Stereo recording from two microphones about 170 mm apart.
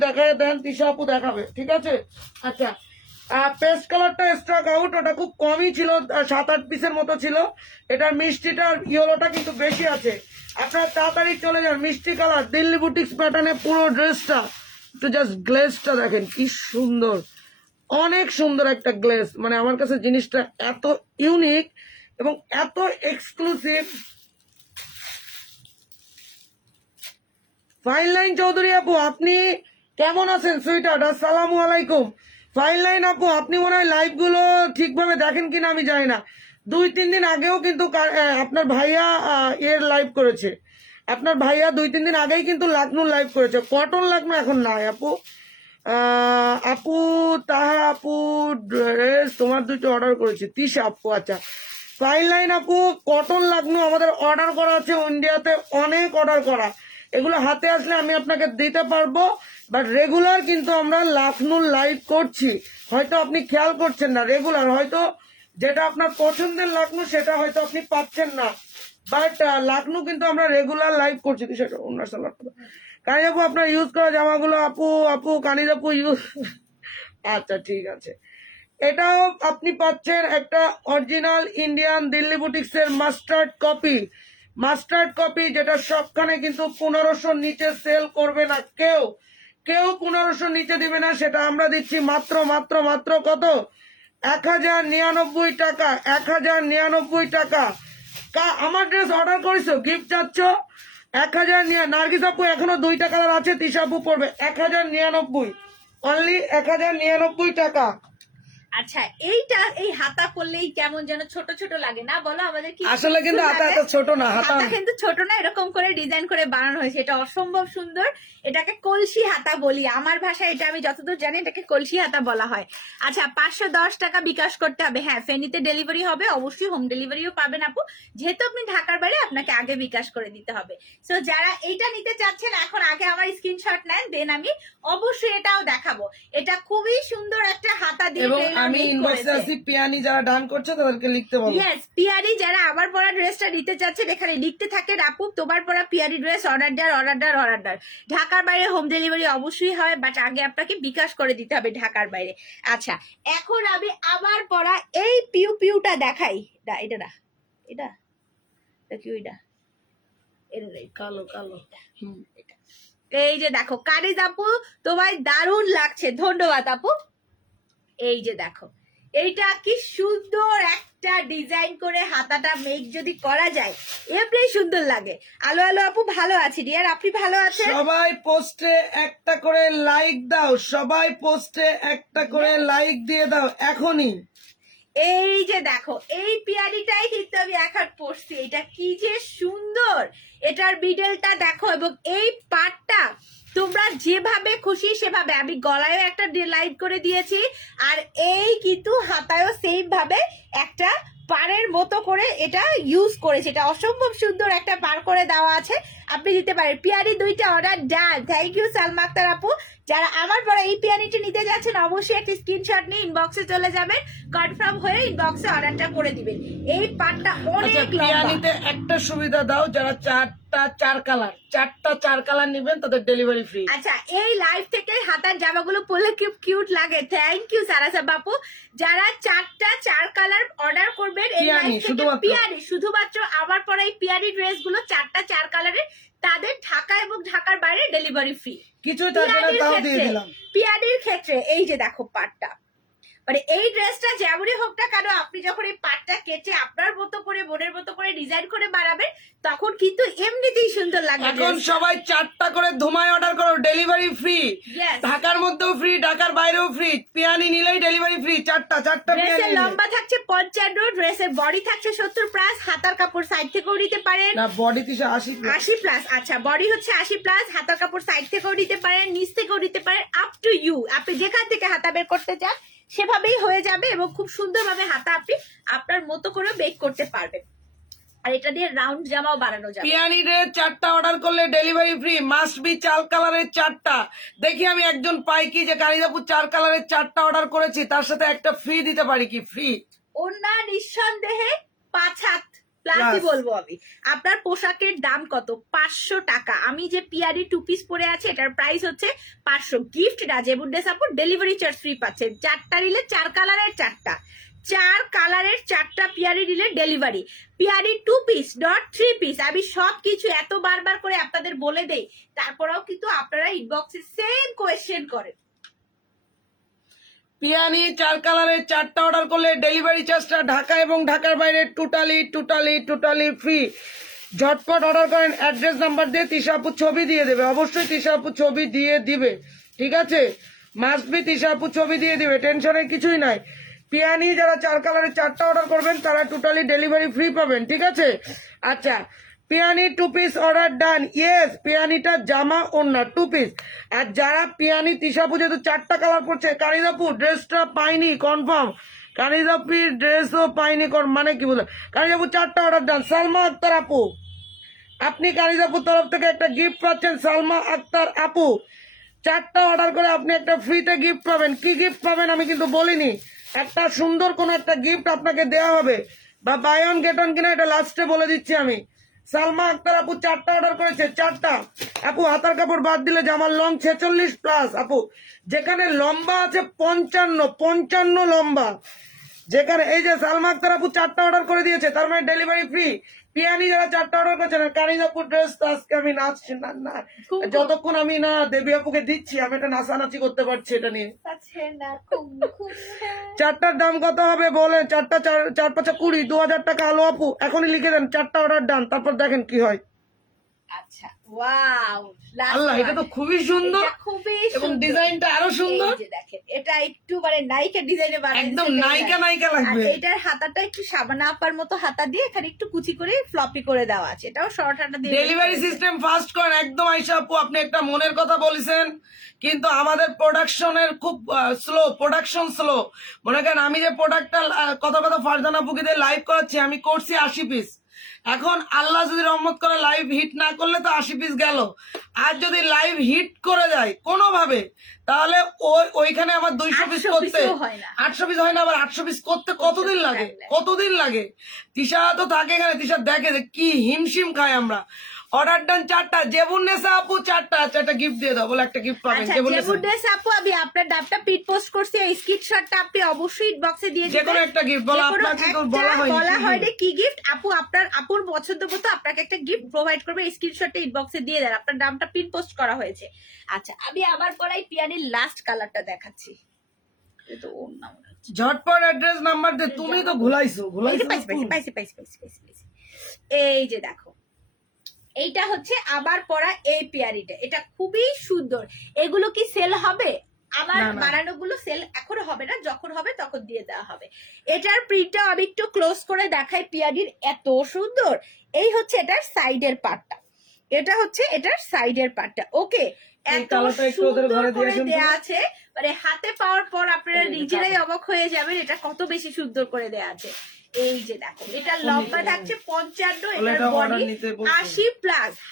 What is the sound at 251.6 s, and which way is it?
Speech, 10° left (ahead or behind).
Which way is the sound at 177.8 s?
20° left (ahead or behind).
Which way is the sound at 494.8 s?
15° right (ahead or behind).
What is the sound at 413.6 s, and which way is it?
A woman's voice, 15° right (ahead or behind).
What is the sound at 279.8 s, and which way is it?
A man's voice, 10° left (ahead or behind).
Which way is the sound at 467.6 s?
10° right (ahead or behind).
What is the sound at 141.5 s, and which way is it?
A woman's voice, 15° right (ahead or behind).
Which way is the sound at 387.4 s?
15° right (ahead or behind).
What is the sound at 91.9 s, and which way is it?
A man's voice, 15° right (ahead or behind).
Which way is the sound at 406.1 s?
15° right (ahead or behind).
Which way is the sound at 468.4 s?
15° left (ahead or behind).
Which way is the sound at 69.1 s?
15° right (ahead or behind).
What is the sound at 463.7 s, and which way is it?
A woman's voice, 45° left (ahead or behind).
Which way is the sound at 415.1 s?
10° left (ahead or behind).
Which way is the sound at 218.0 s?
10° left (ahead or behind).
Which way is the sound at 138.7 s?
20° left (ahead or behind).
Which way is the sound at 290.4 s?
15° right (ahead or behind).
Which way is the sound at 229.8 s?
15° right (ahead or behind).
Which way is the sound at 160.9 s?
15° left (ahead or behind).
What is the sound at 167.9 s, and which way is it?
Speech, 15° right (ahead or behind).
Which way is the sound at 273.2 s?
15° right (ahead or behind).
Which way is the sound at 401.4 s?
15° right (ahead or behind).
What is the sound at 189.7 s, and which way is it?
A woman's voice, 15° right (ahead or behind).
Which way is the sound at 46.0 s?
15° right (ahead or behind).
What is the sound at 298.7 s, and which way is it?
A woman's voice, 15° right (ahead or behind).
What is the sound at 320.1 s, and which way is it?
Speech, centre (ahead or behind).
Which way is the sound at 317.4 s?
15° left (ahead or behind).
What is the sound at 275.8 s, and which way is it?
Speech, 15° right (ahead or behind).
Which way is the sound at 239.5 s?
15° right (ahead or behind).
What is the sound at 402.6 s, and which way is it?
Speech, centre (ahead or behind).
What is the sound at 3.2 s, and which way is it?
Speech, 15° right (ahead or behind).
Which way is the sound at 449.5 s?
15° right (ahead or behind).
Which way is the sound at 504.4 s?
15° right (ahead or behind).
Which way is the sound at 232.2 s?
15° right (ahead or behind).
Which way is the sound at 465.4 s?
15° right (ahead or behind).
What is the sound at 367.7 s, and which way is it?
A man's voice, 15° right (ahead or behind).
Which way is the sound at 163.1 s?
15° right (ahead or behind).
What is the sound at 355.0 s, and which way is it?
A man's voice, 15° right (ahead or behind).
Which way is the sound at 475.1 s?
15° right (ahead or behind).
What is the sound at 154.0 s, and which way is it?
A child's voice, 70° left (ahead or behind).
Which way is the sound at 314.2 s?
15° right (ahead or behind).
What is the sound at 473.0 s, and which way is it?
Speech, 15° right (ahead or behind).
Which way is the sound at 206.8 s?
15° right (ahead or behind).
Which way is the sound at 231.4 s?
15° left (ahead or behind).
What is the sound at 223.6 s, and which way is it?
A woman's voice, 15° right (ahead or behind).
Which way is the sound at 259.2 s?
15° right (ahead or behind).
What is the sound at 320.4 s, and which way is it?
A woman's voice, 15° right (ahead or behind).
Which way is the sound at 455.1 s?
10° right (ahead or behind).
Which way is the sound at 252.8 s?
10° left (ahead or behind).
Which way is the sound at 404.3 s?
15° right (ahead or behind).